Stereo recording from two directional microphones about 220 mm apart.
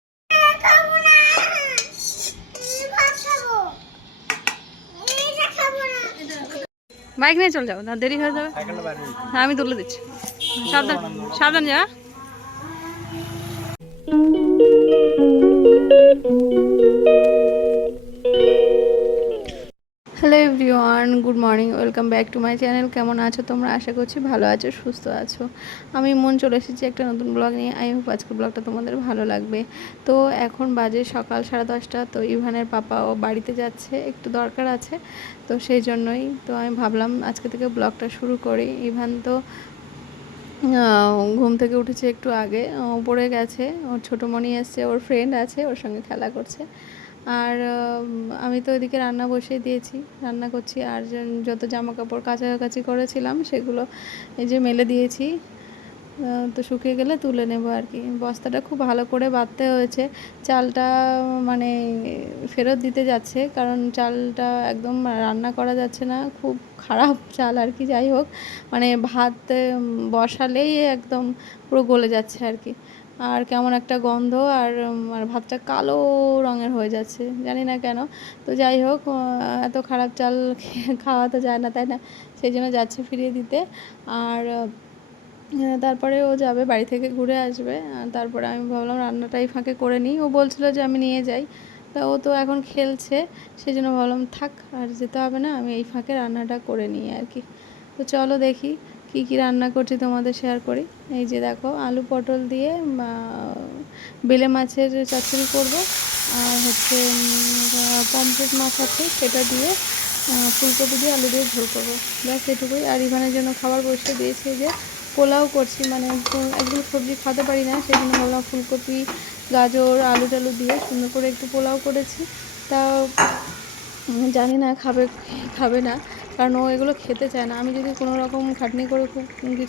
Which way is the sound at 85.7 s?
35° left (ahead or behind).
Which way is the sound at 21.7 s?
40° left (ahead or behind).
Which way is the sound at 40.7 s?
40° left (ahead or behind).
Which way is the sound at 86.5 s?
35° left (ahead or behind).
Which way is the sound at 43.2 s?
40° left (ahead or behind).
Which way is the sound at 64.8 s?
30° left (ahead or behind).